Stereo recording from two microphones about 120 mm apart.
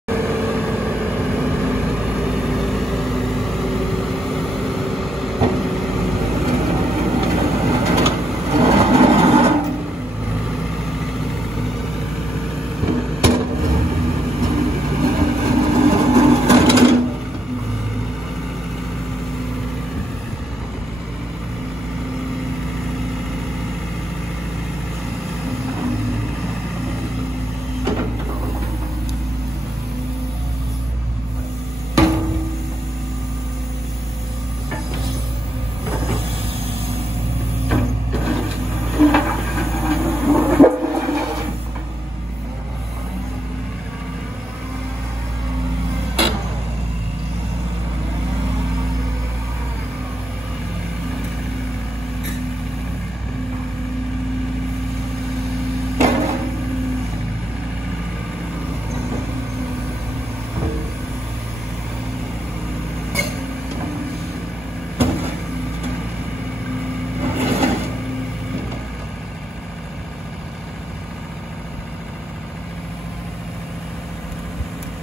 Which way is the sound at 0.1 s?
15° right (ahead or behind).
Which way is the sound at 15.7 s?
60° right (ahead or behind).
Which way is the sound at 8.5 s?
55° right (ahead or behind).